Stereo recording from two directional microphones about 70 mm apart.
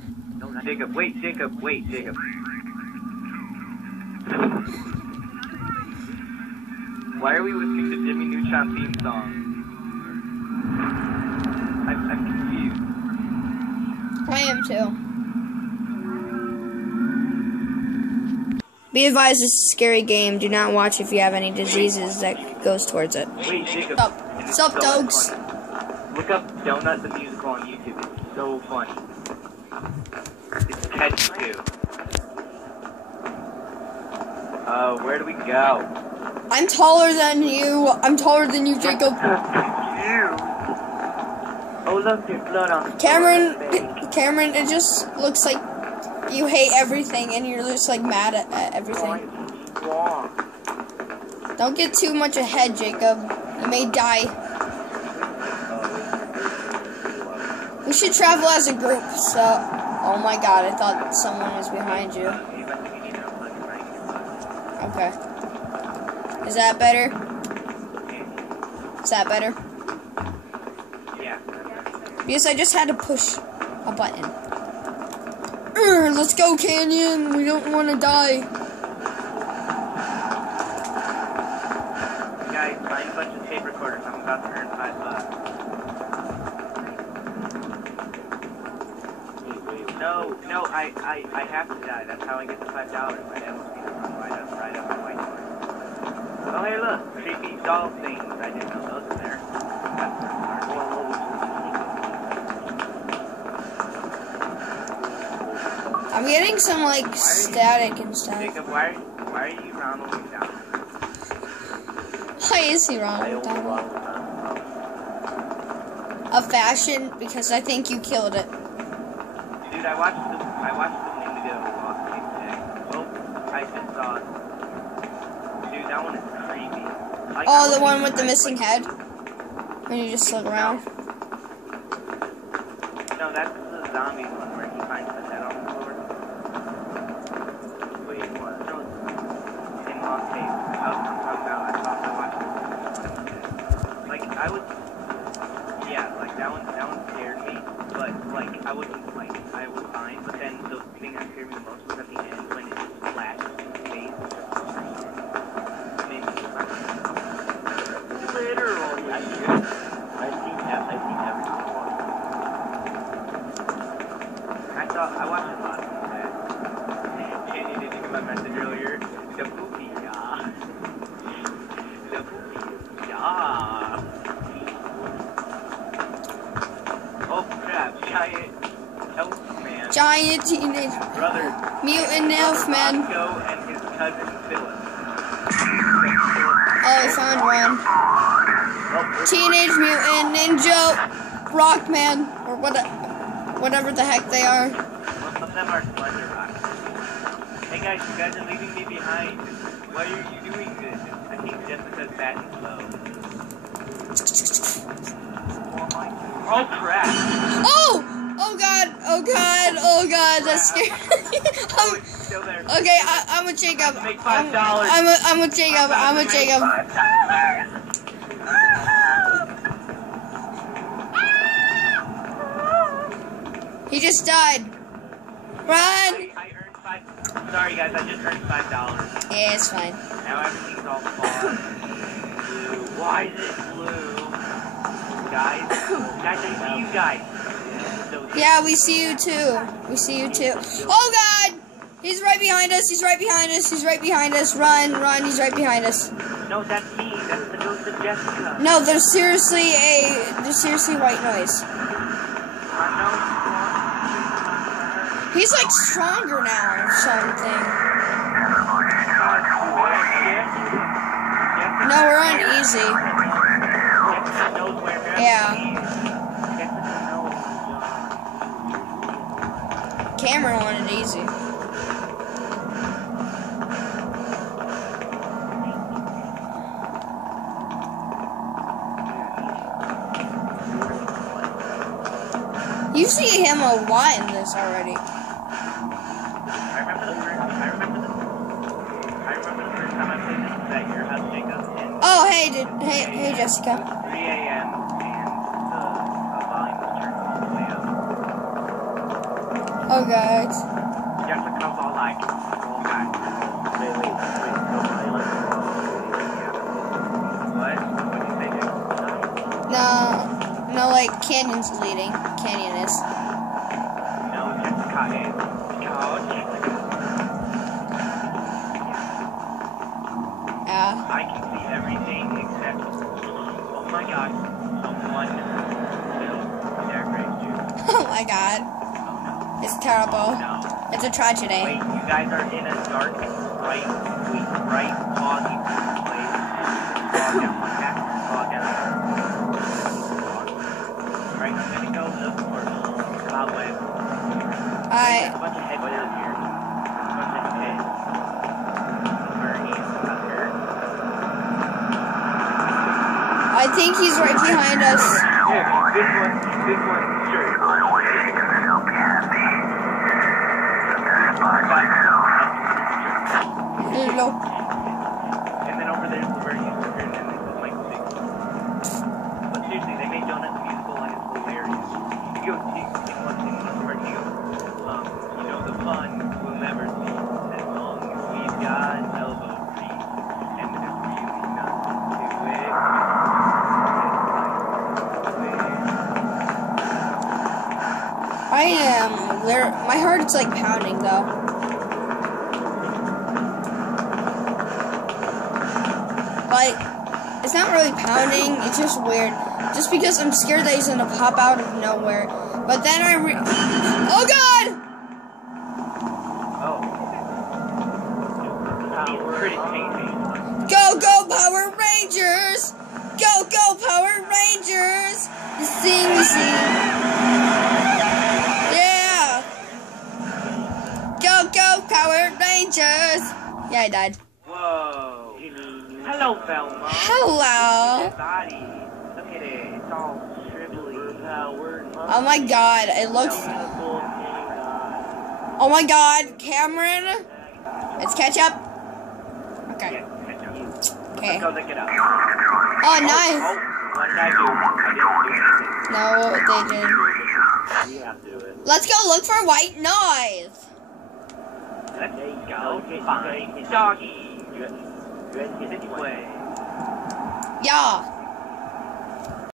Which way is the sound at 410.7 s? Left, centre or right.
Right.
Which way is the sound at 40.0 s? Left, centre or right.
Centre.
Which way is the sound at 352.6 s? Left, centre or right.
Right.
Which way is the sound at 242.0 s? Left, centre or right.
Right.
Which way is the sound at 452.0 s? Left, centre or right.
Right.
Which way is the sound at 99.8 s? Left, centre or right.
Centre.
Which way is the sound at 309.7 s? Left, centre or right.
Right.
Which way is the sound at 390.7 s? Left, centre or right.
Right.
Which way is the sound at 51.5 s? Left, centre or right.
Right.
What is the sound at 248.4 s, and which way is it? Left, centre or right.
Music, right.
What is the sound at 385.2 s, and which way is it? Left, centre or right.
Music, right.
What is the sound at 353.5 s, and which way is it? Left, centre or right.
Speech, right.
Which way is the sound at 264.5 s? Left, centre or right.
Right.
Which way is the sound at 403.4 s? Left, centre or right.
Centre.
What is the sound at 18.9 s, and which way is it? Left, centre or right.
Speech, left.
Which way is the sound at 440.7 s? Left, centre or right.
Right.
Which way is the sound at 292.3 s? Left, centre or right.
Right.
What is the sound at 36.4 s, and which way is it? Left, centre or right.
A man's voice, right.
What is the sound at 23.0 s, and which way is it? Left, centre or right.
Speech, left.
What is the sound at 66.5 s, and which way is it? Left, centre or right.
A woman's voice, right.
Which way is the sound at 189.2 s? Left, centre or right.
Right.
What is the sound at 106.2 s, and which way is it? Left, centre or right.
A woman's voice, right.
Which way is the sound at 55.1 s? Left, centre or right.
Centre.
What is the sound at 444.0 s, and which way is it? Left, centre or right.
Speech, right.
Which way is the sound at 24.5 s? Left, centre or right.
Centre.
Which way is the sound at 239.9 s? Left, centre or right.
Right.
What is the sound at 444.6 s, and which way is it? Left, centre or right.
Speech, centre.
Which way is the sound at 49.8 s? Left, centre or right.
Centre.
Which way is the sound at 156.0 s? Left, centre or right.
Centre.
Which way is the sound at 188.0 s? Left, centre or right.
Centre.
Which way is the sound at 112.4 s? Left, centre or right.
Right.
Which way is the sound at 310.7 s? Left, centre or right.
Right.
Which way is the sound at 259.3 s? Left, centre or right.
Centre.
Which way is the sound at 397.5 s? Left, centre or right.
Right.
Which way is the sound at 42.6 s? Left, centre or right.
Centre.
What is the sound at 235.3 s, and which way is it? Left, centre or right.
Music, right.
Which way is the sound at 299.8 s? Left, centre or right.
Right.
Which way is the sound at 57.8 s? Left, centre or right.
Right.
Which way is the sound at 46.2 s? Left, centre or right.
Right.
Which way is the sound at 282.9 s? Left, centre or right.
Right.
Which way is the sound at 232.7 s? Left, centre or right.
Right.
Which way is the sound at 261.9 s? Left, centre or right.
Right.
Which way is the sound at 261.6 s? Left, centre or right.
Centre.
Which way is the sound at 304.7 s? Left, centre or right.
Centre.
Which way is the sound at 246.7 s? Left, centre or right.
Right.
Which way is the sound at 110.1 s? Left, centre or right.
Centre.